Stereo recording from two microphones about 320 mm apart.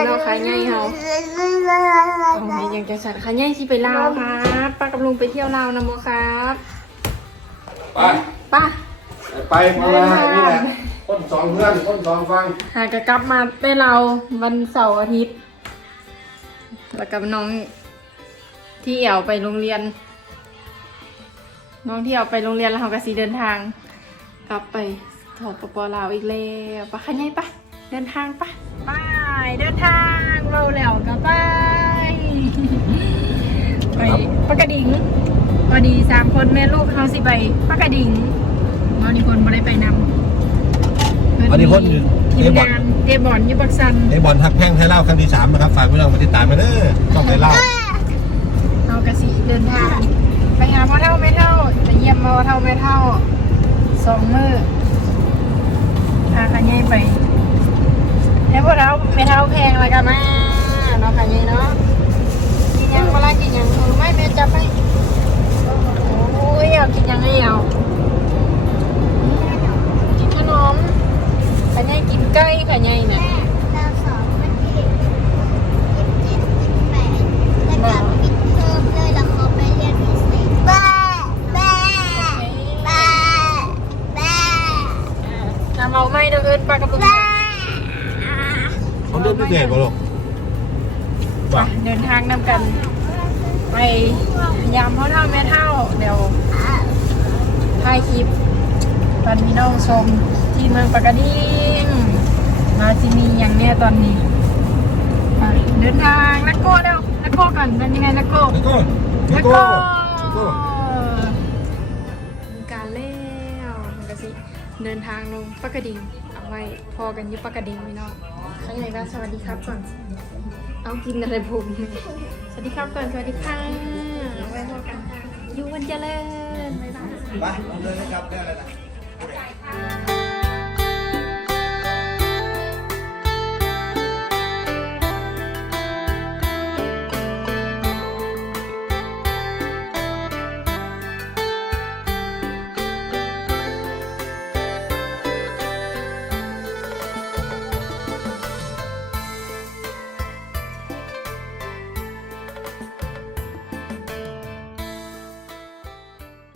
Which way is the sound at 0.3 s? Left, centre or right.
Centre.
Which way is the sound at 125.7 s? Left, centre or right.
Centre.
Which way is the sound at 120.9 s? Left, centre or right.
Centre.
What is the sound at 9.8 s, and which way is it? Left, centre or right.
A woman's voice, centre.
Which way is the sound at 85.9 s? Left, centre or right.
Centre.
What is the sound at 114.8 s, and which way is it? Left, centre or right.
A woman's voice, centre.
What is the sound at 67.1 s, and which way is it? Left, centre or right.
Vehicle, centre.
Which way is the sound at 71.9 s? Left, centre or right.
Centre.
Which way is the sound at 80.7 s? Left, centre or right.
Right.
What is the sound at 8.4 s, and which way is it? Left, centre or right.
Speech, centre.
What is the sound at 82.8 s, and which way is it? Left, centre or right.
Crow, centre.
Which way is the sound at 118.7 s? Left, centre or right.
Centre.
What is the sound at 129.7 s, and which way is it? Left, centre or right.
Music, centre.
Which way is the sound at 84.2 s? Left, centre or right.
Centre.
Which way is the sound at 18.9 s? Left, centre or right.
Centre.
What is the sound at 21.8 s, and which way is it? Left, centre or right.
A woman's voice, centre.